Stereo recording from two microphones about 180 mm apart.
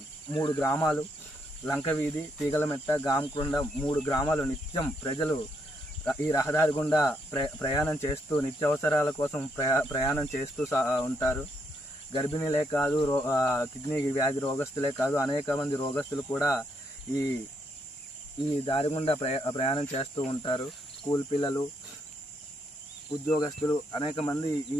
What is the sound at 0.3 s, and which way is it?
Speech, 25° left (ahead or behind).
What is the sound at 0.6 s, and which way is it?
Speech, 15° left (ahead or behind).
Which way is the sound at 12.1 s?
25° left (ahead or behind).